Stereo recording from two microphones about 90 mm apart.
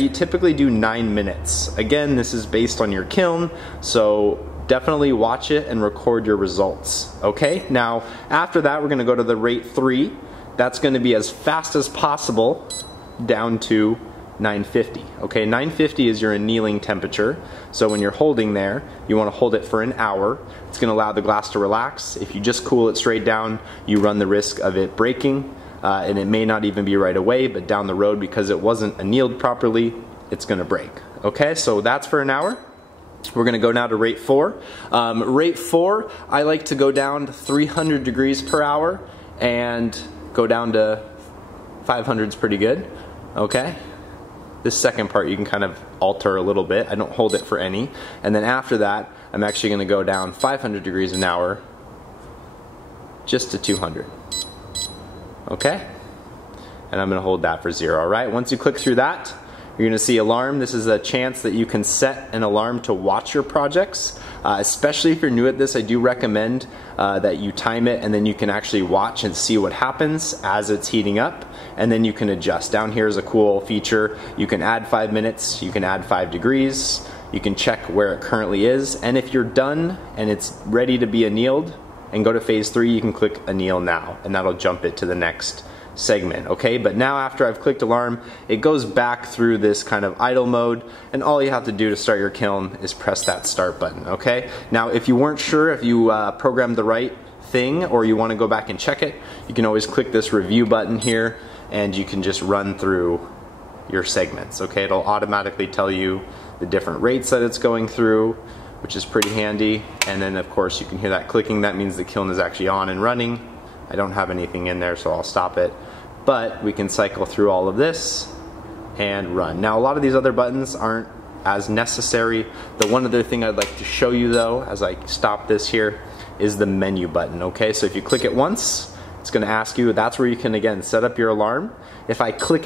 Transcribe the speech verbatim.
You typically do nine minutes. Again, this is based on your kiln, so definitely watch it and record your results. Okay, now after that we're going to go to the rate three. That's going to be as fast as possible down to nine fifty. Okay, nine fifty is your annealing temperature, so when you're holding there you want to hold it for an hour. It's going to allow the glass to relax. If you just cool it straight down, you run the risk of it breaking, uh, and it may not even be right away, but down the road, because it wasn't annealed properly, it's going to break. Okay, so that's for an hour. We're going to go now to rate four. Um, rate four, I like to go down to three hundred degrees per hour and go down to five hundred is pretty good. Okay. This second part you can kind of alter a little bit. I don't hold it for any. And then after that, I'm actually going to go down five hundred degrees an hour just to two hundred. Okay? And I'm going to hold that for zero. Alright, once you click through that, you're going to see alarm. This is a chance that you can set an alarm to watch your projects. Uh, especially if you're new at this, I do recommend uh, that you time it, and then you can actually watch and see what happens as it's heating up, and then you can adjust. Down here is a cool feature. You can add five minutes, you can add five degrees, you can check where it currently is, and if you're done and it's ready to be annealed and go to phase three, you can click anneal now, and that'll jump it to the next segment. Okay, but now after I've clicked alarm, it goes back through this kind of idle mode, and all you have to do to start your kiln is press that start button. Okay, now if you weren't sure if you uh, programmed the right thing, or you want to go back and check it, you can always click this review button here, and you can just run through your segments. Okay, it'll automatically tell you the different rates that it's going through, which is pretty handy. And then of course you can hear that clicking. That means the kiln is actually on and running. I don't have anything in there, so I'll stop it. But we can cycle through all of this and run. Now a lot of these other buttons aren't as necessary. The one other thing I'd like to show you though, as I stop this here, is the menu button. Okay, so if you click it once, it's going to ask you, that's where you can again set up your alarm. If I click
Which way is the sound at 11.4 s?
15° left (ahead or behind).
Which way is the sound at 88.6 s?
10° left (ahead or behind).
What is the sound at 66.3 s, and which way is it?
Speech, 15° left (ahead or behind).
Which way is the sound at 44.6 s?
15° left (ahead or behind).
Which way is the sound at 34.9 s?
20° left (ahead or behind).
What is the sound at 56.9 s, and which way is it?
Speech, 15° left (ahead or behind).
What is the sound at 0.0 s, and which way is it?
A man's voice, 5° left (ahead or behind).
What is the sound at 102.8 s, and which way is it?
Speech, 20° left (ahead or behind).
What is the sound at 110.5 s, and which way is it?
Speech, 10° left (ahead or behind).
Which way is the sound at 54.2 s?
Centre (ahead or behind).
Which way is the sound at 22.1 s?
10° left (ahead or behind).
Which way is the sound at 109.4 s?
10° left (ahead or behind).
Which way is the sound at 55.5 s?
15° left (ahead or behind).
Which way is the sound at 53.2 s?
15° left (ahead or behind).